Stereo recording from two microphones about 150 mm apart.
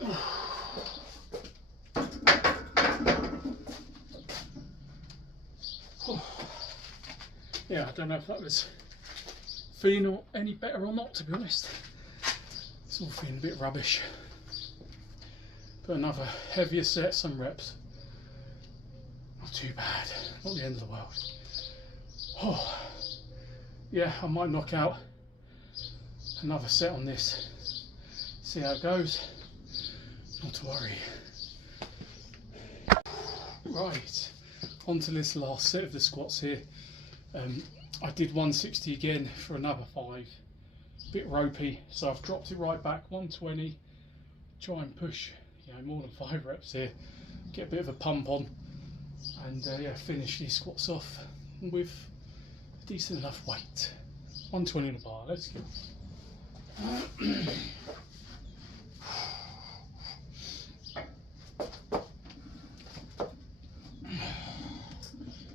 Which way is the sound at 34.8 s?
40° left (ahead or behind).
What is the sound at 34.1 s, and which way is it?
Speech, centre (ahead or behind).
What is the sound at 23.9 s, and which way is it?
Speech, 30° left (ahead or behind).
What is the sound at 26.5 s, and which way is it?
Speech, 30° left (ahead or behind).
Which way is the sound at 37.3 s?
45° left (ahead or behind).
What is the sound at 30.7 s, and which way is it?
Speech, 30° left (ahead or behind).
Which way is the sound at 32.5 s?
50° left (ahead or behind).